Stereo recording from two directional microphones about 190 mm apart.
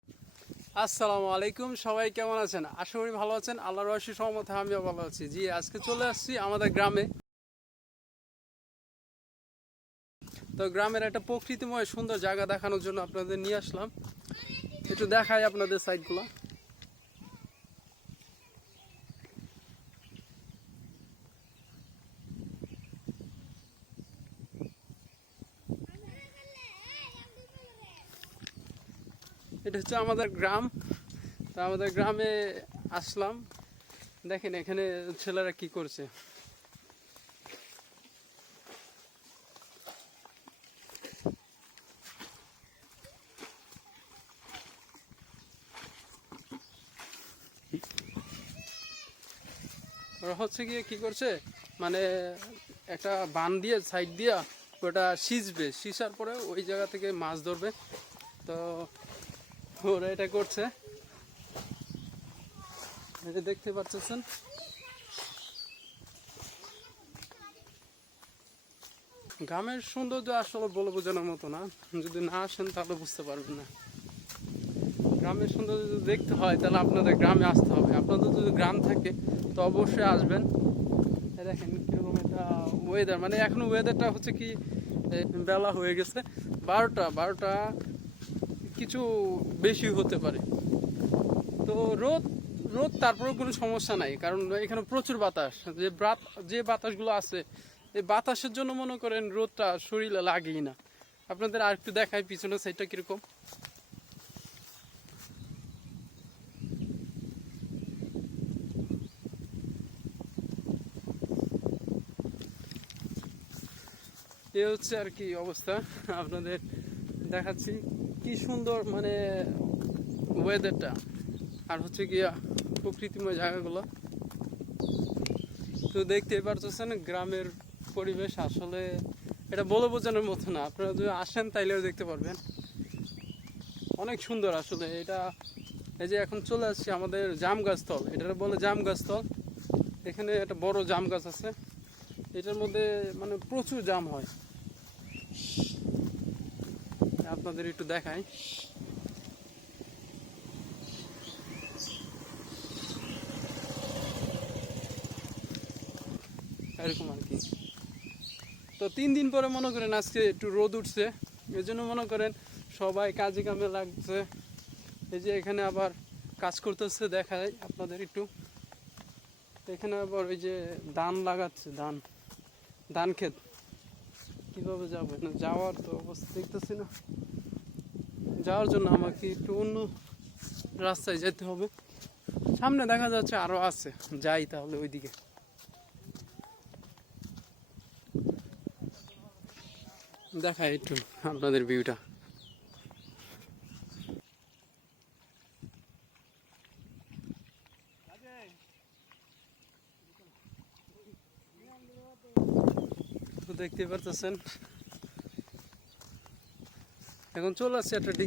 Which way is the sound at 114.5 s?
5° right (ahead or behind).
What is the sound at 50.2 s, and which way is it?
Speech, centre (ahead or behind).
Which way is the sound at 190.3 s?
25° left (ahead or behind).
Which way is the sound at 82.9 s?
5° right (ahead or behind).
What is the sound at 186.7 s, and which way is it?
Clip-clop, 10° left (ahead or behind).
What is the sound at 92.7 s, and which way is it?
Speech, 5° right (ahead or behind).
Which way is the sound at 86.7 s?
Centre (ahead or behind).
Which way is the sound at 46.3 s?
15° left (ahead or behind).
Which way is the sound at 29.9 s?
5° right (ahead or behind).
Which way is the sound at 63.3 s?
20° right (ahead or behind).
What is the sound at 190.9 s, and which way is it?
Speech, 10° left (ahead or behind).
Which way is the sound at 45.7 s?
5° left (ahead or behind).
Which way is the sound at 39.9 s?
25° right (ahead or behind).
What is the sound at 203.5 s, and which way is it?
Speech, centre (ahead or behind).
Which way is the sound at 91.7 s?
5° right (ahead or behind).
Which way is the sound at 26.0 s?
40° right (ahead or behind).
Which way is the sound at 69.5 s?
Centre (ahead or behind).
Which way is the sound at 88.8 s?
5° right (ahead or behind).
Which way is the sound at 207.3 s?
5° right (ahead or behind).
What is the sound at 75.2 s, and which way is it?
Speech, 5° right (ahead or behind).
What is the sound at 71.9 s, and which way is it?
Speech, 5° left (ahead or behind).